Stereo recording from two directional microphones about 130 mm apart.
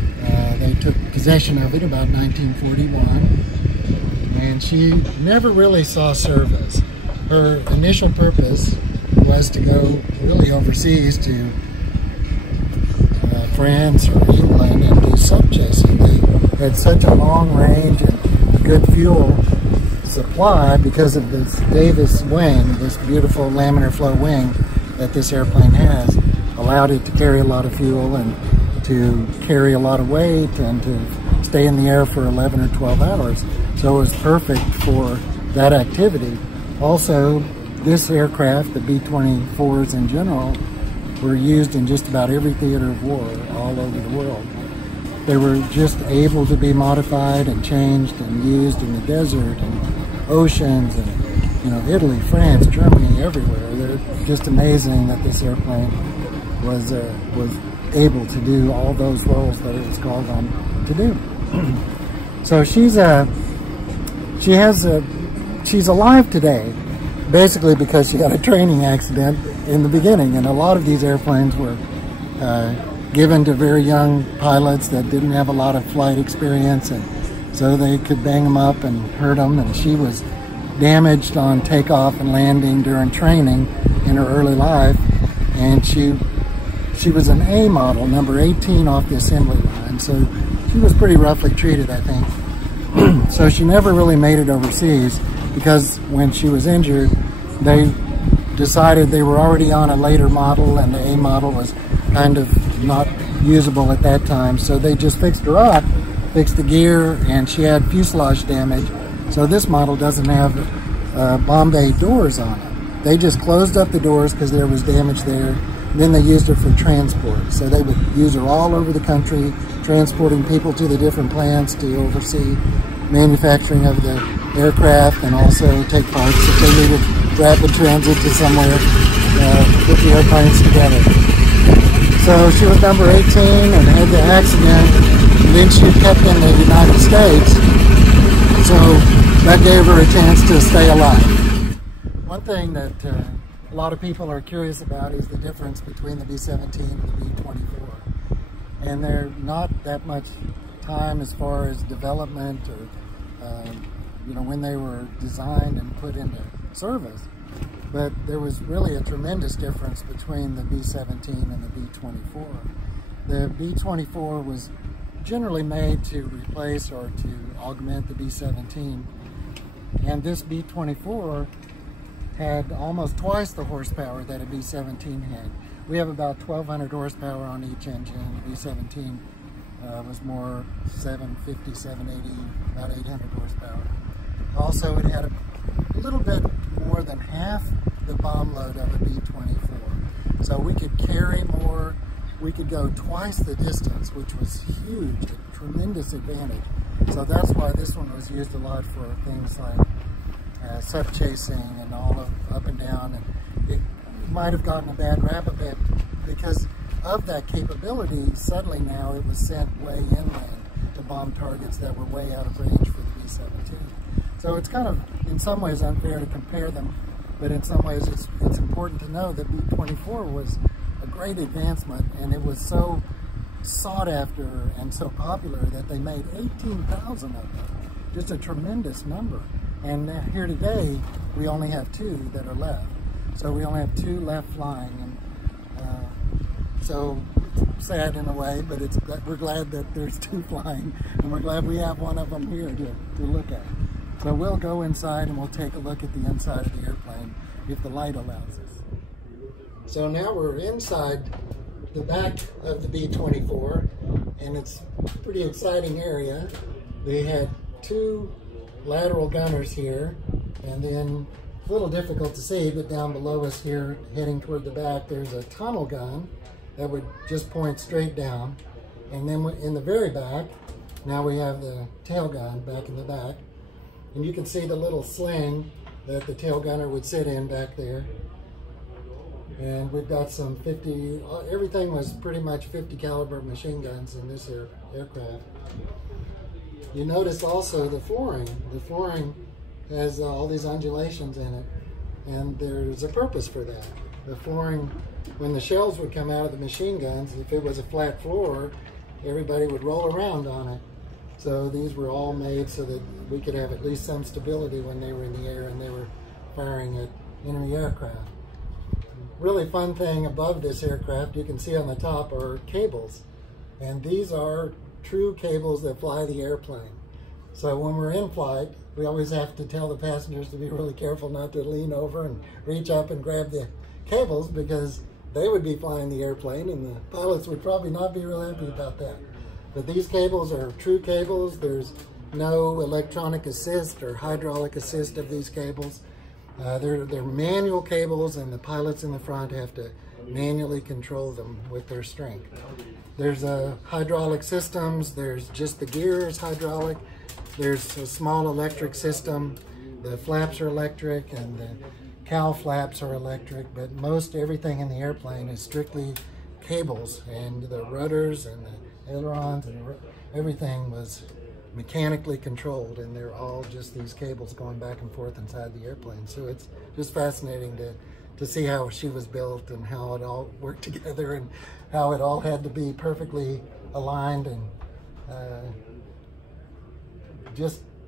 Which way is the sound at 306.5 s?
55° left (ahead or behind).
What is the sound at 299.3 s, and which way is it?
Speech, 85° left.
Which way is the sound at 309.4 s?
65° left (ahead or behind).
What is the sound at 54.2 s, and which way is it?
Speech, 15° right (ahead or behind).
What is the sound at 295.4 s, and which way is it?
Speech, 80° left.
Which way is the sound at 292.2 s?
80° left.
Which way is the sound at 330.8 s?
50° left (ahead or behind).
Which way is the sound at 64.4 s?
20° right (ahead or behind).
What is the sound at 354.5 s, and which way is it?
A man's voice, centre (ahead or behind).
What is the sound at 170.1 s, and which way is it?
Speech, 10° right (ahead or behind).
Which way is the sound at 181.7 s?
25° right (ahead or behind).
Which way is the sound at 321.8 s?
40° left (ahead or behind).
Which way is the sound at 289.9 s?
50° left (ahead or behind).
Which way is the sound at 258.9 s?
85° left.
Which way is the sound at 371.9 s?
10° right (ahead or behind).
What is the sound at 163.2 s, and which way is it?
Speech, 30° right (ahead or behind).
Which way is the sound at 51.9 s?
10° right (ahead or behind).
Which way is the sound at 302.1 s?
75° left (ahead or behind).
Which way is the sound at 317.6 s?
45° left (ahead or behind).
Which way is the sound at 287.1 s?
60° left (ahead or behind).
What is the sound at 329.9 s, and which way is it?
Speech, 45° left (ahead or behind).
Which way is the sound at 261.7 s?
40° left (ahead or behind).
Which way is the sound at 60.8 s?
15° right (ahead or behind).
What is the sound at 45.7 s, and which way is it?
Speech, 10° right (ahead or behind).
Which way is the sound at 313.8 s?
75° left (ahead or behind).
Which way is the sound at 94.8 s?
15° right (ahead or behind).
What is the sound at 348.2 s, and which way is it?
Speech, 5° left (ahead or behind).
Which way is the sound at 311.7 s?
70° left (ahead or behind).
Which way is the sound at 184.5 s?
20° right (ahead or behind).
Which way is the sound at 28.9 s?
20° right (ahead or behind).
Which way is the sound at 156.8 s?
25° right (ahead or behind).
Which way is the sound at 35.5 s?
15° right (ahead or behind).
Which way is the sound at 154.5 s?
25° right (ahead or behind).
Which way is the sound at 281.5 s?
90° left.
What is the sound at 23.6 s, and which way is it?
Speech, centre (ahead or behind).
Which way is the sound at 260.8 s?
75° left (ahead or behind).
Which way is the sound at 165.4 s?
15° right (ahead or behind).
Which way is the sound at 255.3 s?
80° left.